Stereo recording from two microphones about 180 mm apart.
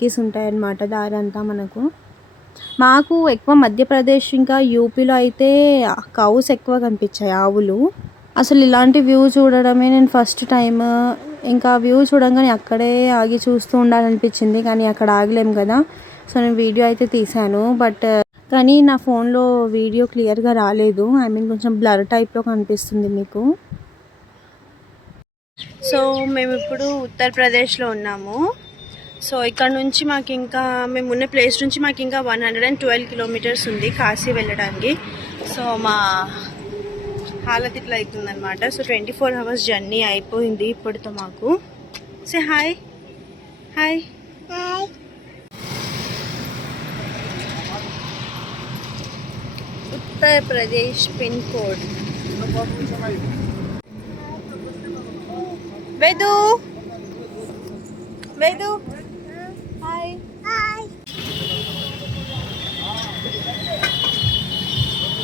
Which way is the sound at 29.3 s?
5° right (ahead or behind).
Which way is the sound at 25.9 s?
5° right (ahead or behind).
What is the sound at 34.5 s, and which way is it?
A woman's voice, centre (ahead or behind).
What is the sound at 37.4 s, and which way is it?
A woman's voice, 5° left (ahead or behind).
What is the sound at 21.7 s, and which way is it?
Speech, 20° left (ahead or behind).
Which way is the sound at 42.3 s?
Centre (ahead or behind).